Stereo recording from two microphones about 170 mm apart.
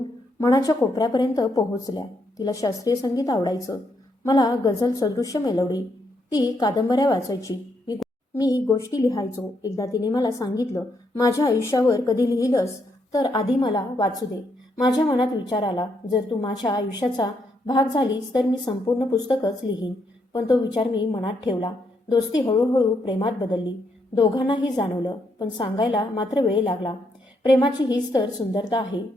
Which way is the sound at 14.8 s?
25° left (ahead or behind).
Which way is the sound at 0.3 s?
20° left (ahead or behind).